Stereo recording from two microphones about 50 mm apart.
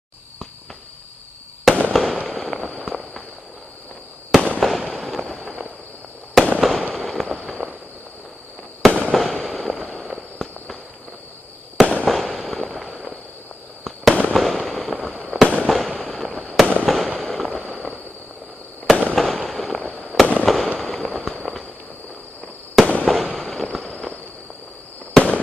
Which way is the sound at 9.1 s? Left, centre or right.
Centre.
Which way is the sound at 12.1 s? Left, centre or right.
Centre.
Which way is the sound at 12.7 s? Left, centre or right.
Centre.